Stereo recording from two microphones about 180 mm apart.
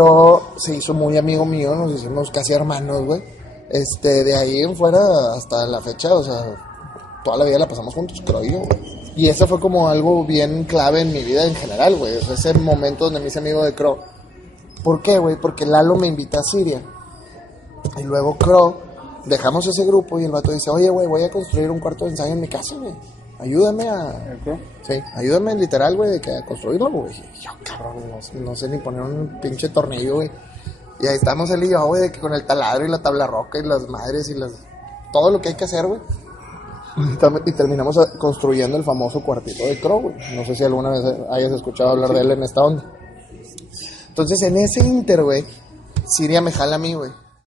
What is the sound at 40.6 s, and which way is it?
Speech, 20° left (ahead or behind).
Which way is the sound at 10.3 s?
Centre (ahead or behind).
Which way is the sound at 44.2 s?
10° left (ahead or behind).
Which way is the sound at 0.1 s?
15° left (ahead or behind).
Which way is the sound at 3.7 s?
15° left (ahead or behind).